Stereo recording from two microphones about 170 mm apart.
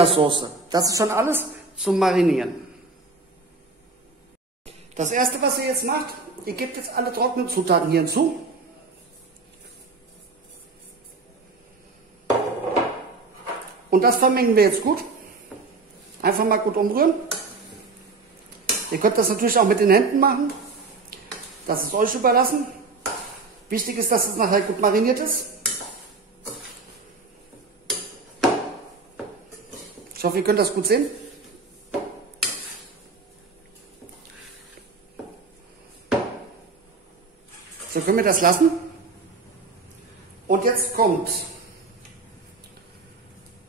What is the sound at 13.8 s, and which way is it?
Speech, 60° right (ahead or behind).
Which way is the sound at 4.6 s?
45° right (ahead or behind).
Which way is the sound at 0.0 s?
35° right (ahead or behind).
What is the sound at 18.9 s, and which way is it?
Speech, 55° right (ahead or behind).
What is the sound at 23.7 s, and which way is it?
A woman's voice, 55° right (ahead or behind).